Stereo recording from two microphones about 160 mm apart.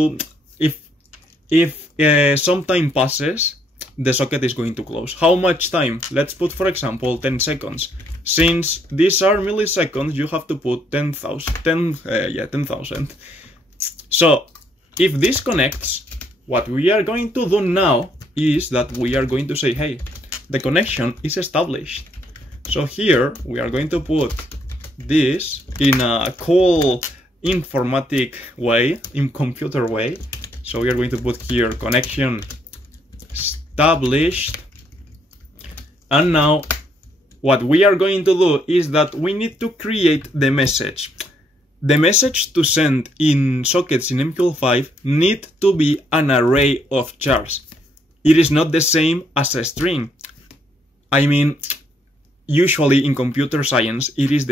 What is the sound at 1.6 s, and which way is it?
Speech, 10° right (ahead or behind).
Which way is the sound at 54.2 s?
45° left (ahead or behind).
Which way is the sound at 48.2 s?
40° left (ahead or behind).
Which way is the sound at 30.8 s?
5° right (ahead or behind).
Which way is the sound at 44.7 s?
40° left (ahead or behind).